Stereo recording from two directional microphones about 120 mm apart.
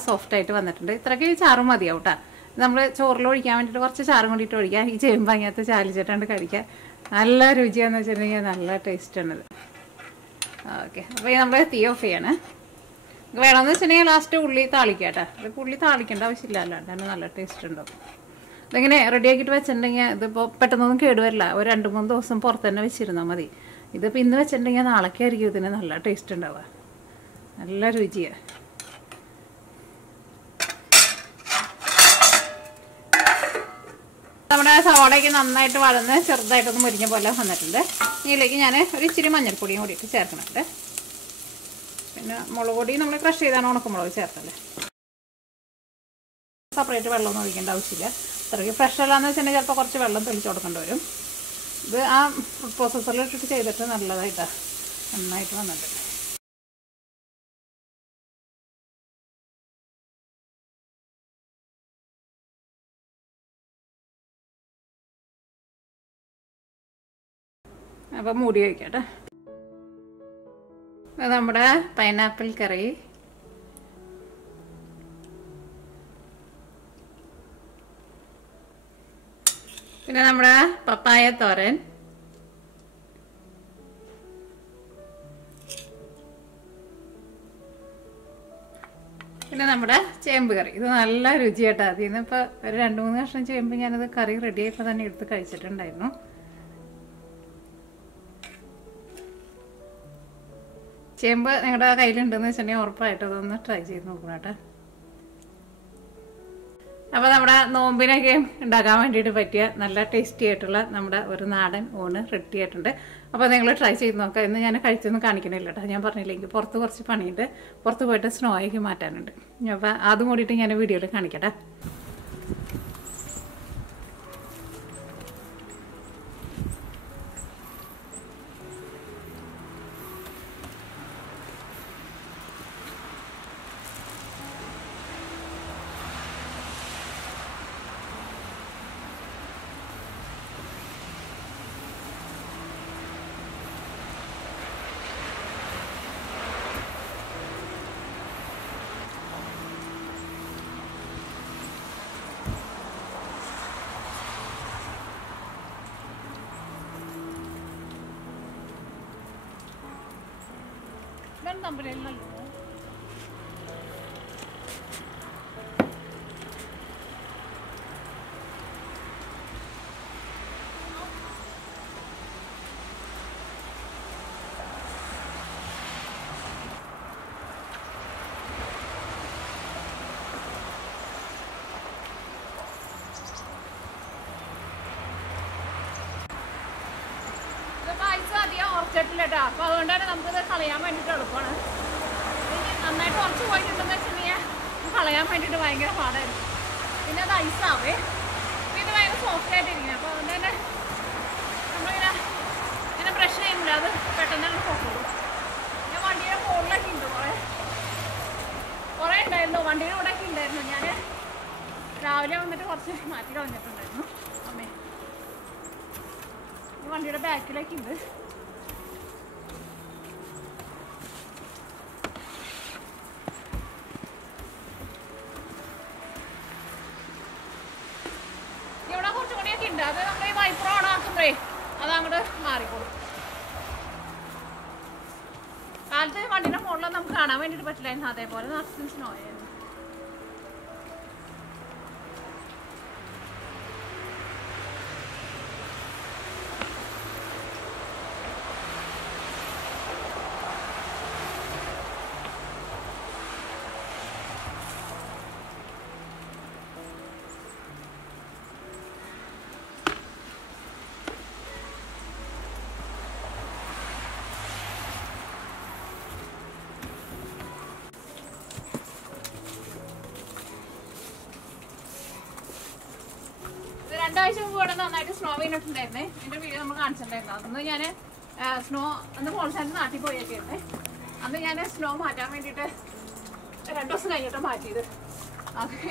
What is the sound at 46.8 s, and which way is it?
Frying, 20° right (ahead or behind).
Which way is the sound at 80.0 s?
45° right (ahead or behind).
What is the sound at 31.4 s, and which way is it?
Filing, 5° left (ahead or behind).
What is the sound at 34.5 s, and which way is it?
Sizzle, 30° right (ahead or behind).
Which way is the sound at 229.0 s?
5° left (ahead or behind).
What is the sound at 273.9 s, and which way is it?
Speech, centre (ahead or behind).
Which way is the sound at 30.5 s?
Centre (ahead or behind).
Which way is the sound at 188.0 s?
10° right (ahead or behind).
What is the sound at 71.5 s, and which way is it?
A woman's voice, 30° right (ahead or behind).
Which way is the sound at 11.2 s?
30° right (ahead or behind).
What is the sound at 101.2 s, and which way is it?
A woman's voice, 30° right (ahead or behind).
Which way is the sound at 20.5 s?
45° right (ahead or behind).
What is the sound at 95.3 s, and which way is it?
A woman's voice, 40° right (ahead or behind).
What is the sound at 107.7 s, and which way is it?
A woman's voice, 40° right (ahead or behind).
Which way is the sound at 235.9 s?
5° left (ahead or behind).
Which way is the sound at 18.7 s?
35° right (ahead or behind).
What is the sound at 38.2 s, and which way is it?
Speech, 30° right (ahead or behind).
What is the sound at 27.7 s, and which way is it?
Speech, 40° right (ahead or behind).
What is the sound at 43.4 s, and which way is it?
Frying, 30° right (ahead or behind).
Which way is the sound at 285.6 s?
5° left (ahead or behind).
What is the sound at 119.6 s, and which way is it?
A woman's voice, 40° right (ahead or behind).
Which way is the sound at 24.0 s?
35° right (ahead or behind).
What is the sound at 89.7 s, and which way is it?
A woman's voice, 40° right (ahead or behind).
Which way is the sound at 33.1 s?
Centre (ahead or behind).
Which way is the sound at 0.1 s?
35° right (ahead or behind).